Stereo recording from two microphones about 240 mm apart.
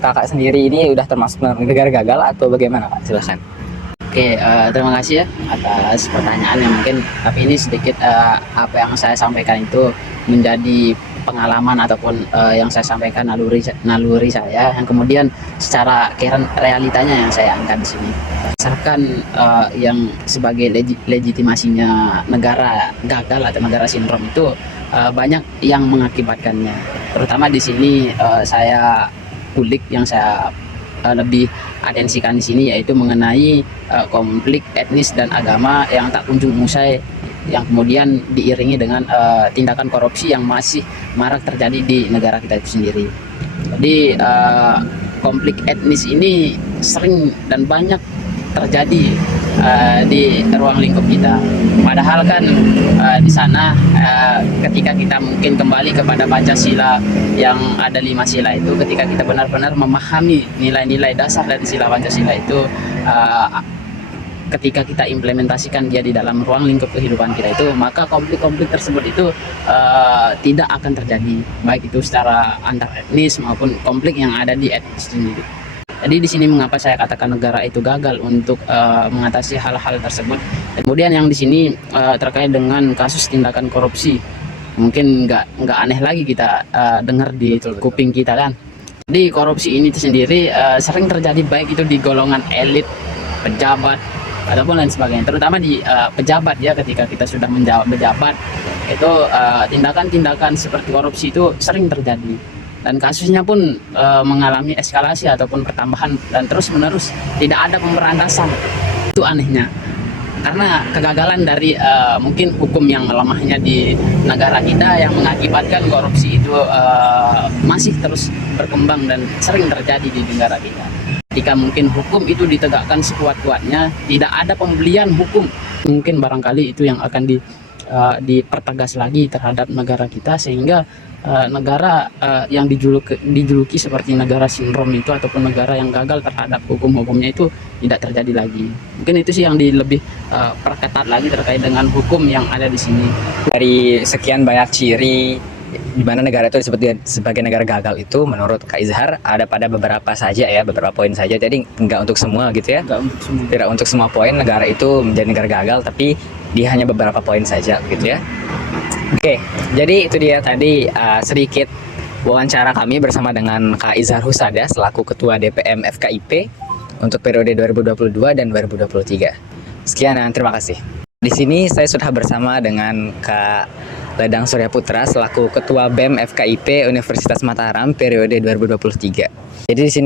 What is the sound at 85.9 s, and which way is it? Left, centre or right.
Speech, left.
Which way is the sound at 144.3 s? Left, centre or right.
Left.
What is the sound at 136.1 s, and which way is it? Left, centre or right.
Speech, left.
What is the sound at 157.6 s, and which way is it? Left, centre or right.
Speech, left.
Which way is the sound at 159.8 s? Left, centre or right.
Left.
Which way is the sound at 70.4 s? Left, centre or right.
Left.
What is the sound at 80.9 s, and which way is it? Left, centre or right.
Speech, left.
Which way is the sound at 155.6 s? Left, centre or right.
Left.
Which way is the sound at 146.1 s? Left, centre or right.
Left.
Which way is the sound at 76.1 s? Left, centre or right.
Left.